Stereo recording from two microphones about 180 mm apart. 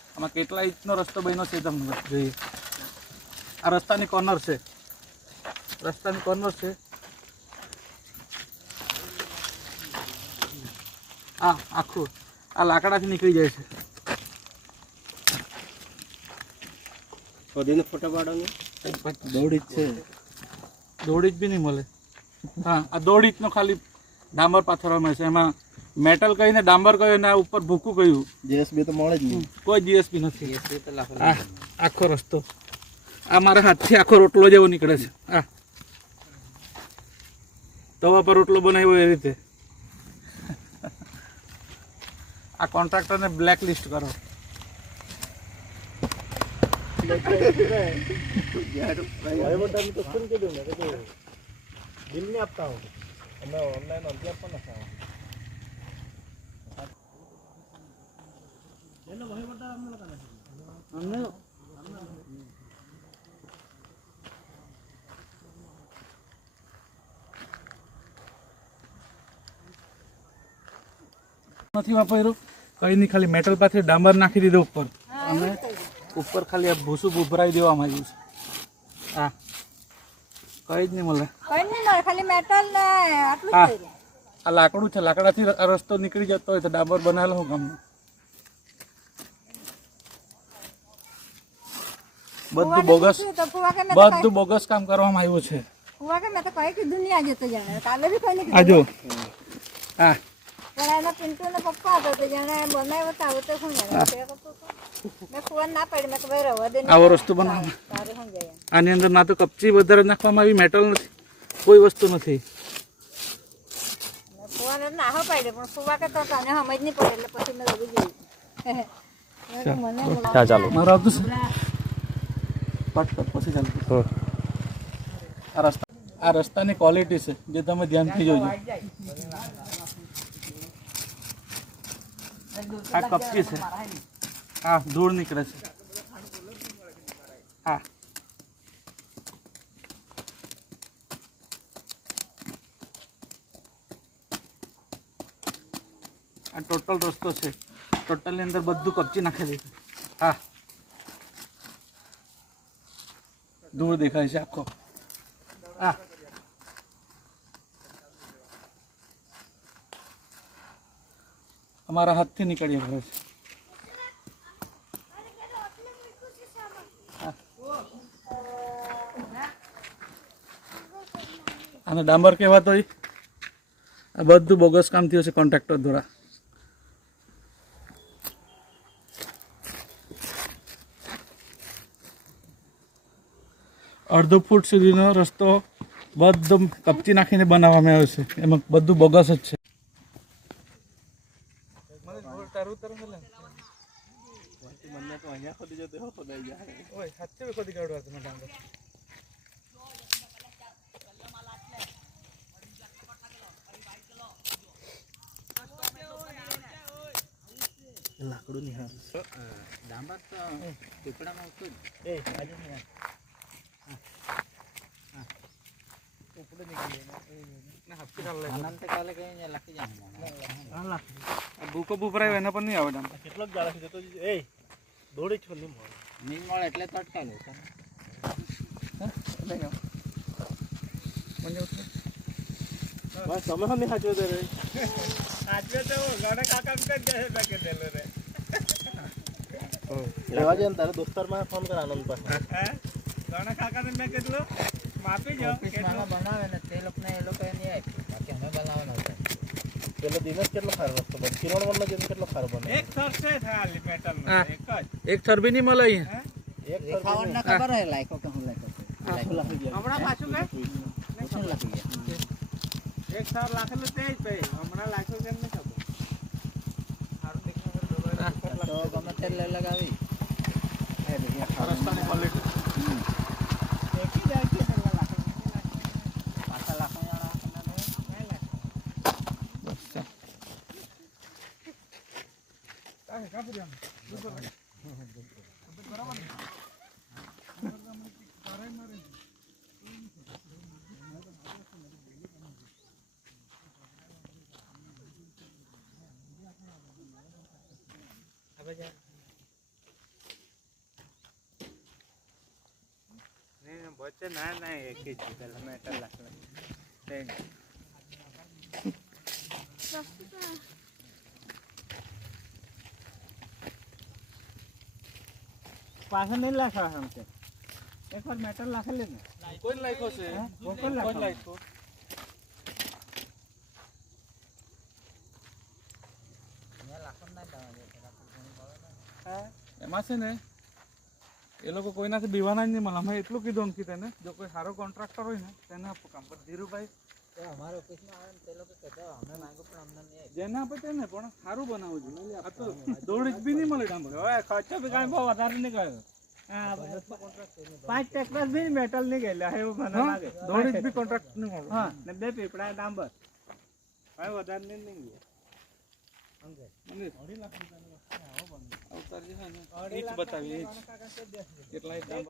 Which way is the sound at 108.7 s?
60° left (ahead or behind).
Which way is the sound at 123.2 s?
20° left (ahead or behind).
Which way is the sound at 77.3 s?
25° left (ahead or behind).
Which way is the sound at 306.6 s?
50° right (ahead or behind).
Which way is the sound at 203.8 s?
40° right (ahead or behind).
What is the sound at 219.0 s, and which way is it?
Speech, 70° left (ahead or behind).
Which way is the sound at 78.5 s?
10° right (ahead or behind).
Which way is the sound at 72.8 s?
50° left (ahead or behind).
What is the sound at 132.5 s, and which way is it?
Speech, centre (ahead or behind).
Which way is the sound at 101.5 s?
10° right (ahead or behind).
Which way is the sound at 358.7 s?
65° right (ahead or behind).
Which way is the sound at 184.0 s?
40° left (ahead or behind).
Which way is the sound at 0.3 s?
25° left (ahead or behind).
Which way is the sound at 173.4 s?
65° right (ahead or behind).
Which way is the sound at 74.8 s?
30° left (ahead or behind).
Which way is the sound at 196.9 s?
60° left (ahead or behind).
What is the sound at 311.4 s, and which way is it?
Wild animals, 55° right (ahead or behind).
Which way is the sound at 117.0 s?
10° left (ahead or behind).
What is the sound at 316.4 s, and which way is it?
Speech, 25° left (ahead or behind).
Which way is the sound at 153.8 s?
65° left (ahead or behind).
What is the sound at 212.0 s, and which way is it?
Speech, 45° left (ahead or behind).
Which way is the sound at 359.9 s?
40° left (ahead or behind).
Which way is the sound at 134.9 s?
20° left (ahead or behind).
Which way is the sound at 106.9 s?
75° left (ahead or behind).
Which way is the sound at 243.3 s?
35° left (ahead or behind).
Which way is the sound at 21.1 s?
30° left (ahead or behind).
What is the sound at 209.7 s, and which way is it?
Speech, 60° left (ahead or behind).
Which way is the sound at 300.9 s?
45° right (ahead or behind).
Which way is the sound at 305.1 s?
40° right (ahead or behind).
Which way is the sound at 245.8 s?
65° right (ahead or behind).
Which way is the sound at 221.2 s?
Centre (ahead or behind).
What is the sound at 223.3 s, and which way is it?
Speech, 40° left (ahead or behind).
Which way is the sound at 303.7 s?
10° right (ahead or behind).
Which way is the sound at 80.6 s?
20° left (ahead or behind).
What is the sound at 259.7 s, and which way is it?
Speech, 20° left (ahead or behind).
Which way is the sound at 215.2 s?
45° left (ahead or behind).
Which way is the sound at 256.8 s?
50° right (ahead or behind).